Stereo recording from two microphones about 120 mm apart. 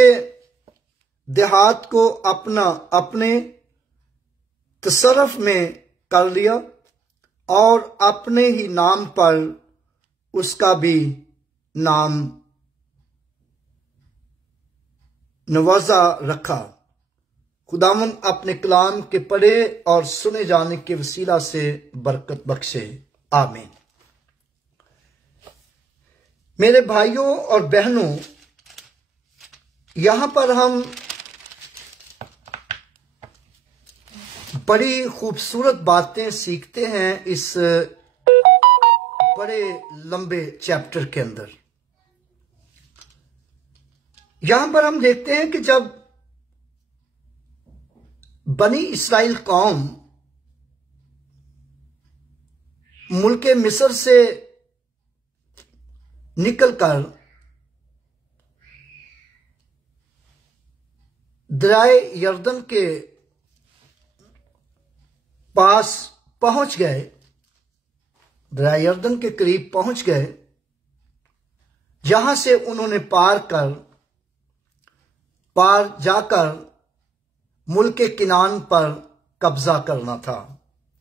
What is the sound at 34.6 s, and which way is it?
Speech, 25° left (ahead or behind).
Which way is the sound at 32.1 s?
65° right (ahead or behind).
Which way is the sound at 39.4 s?
20° left (ahead or behind).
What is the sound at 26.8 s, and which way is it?
Speech, 15° left (ahead or behind).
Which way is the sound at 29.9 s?
20° left (ahead or behind).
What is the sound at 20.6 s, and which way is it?
Speech, 25° left (ahead or behind).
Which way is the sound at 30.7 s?
Centre (ahead or behind).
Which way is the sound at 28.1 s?
Centre (ahead or behind).